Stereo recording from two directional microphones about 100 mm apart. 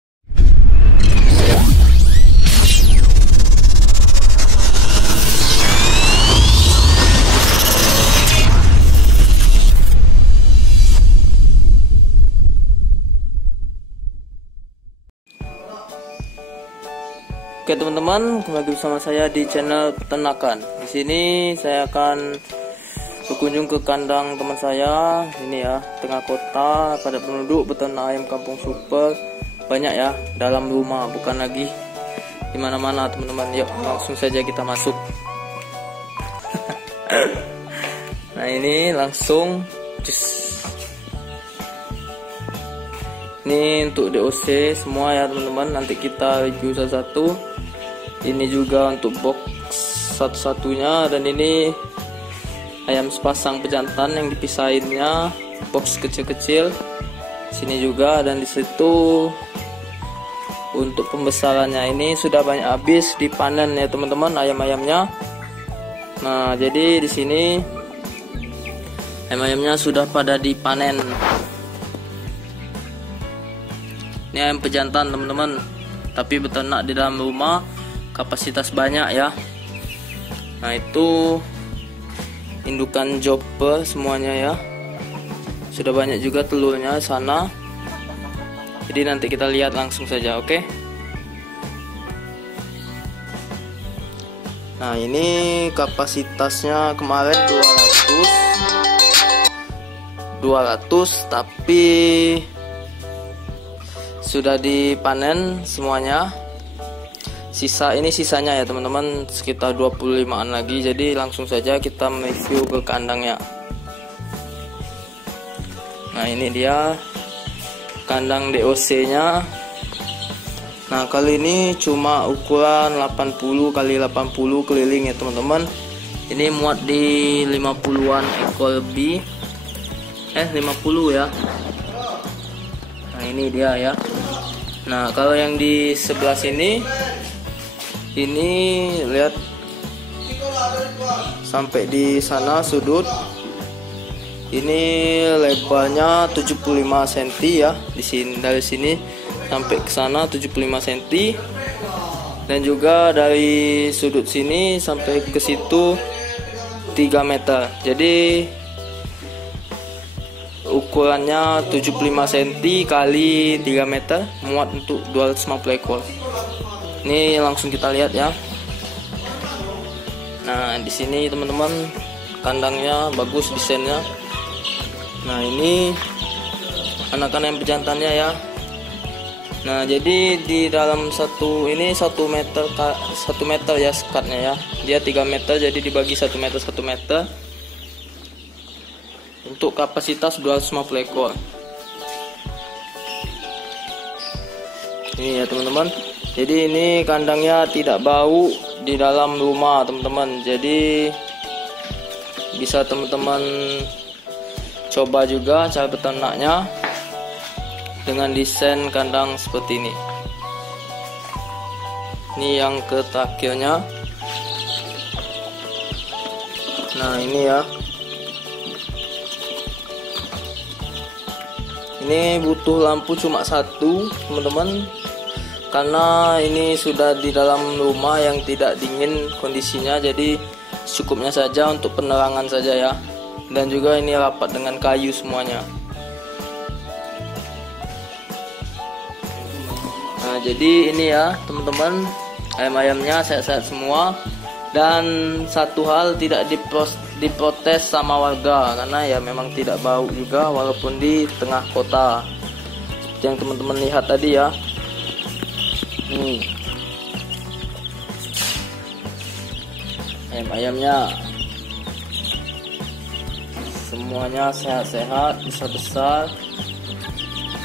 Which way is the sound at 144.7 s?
5° left (ahead or behind).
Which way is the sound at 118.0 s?
15° right (ahead or behind).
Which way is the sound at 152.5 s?
5° right (ahead or behind).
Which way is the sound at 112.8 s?
25° right (ahead or behind).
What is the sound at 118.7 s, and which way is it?
Speech, 25° right (ahead or behind).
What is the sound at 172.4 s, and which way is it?
Music, 10° right (ahead or behind).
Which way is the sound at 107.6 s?
20° right (ahead or behind).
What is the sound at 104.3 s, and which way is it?
Speech, 5° right (ahead or behind).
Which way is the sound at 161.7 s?
10° right (ahead or behind).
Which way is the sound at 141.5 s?
10° left (ahead or behind).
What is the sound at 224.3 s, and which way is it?
Speech, 20° left (ahead or behind).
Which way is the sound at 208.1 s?
10° right (ahead or behind).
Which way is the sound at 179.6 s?
5° right (ahead or behind).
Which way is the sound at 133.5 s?
10° right (ahead or behind).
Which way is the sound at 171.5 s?
20° left (ahead or behind).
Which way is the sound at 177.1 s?
Centre (ahead or behind).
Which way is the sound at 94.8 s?
5° left (ahead or behind).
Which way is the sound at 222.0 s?
5° left (ahead or behind).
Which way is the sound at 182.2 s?
20° left (ahead or behind).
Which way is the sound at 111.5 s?
10° right (ahead or behind).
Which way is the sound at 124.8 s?
5° right (ahead or behind).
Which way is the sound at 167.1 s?
15° right (ahead or behind).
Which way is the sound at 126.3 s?
10° right (ahead or behind).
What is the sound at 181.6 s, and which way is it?
Music, 10° left (ahead or behind).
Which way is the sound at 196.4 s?
10° right (ahead or behind).